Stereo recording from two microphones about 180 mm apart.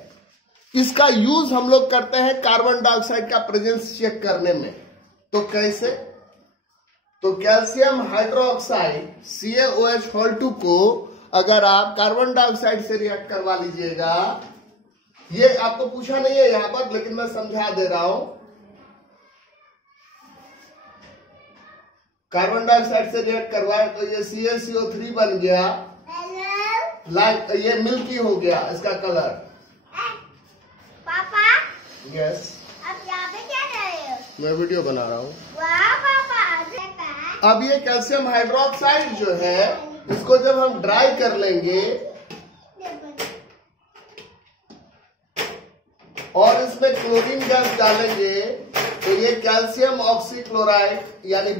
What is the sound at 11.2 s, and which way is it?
Speech, 35° left (ahead or behind).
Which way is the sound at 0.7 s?
30° left (ahead or behind).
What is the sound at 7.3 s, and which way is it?
A man's voice, 15° left (ahead or behind).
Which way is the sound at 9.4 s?
55° left (ahead or behind).